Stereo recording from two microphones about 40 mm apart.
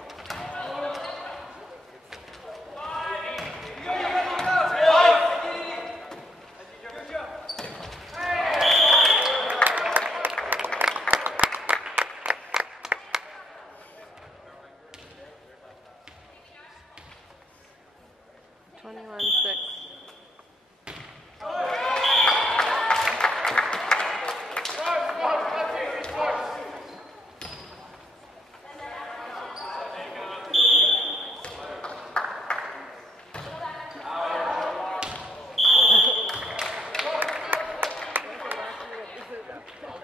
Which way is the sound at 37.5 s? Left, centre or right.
Right.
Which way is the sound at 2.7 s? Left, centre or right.
Centre.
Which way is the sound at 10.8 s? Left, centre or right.
Right.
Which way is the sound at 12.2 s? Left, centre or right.
Right.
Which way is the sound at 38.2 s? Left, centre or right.
Right.